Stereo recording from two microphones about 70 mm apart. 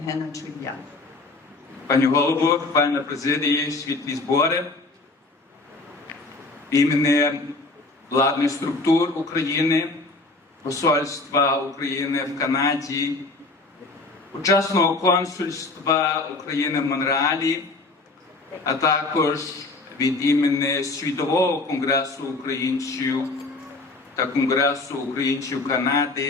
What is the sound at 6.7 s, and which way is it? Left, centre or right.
A man's voice, left.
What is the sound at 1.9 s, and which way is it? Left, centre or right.
A man's voice, left.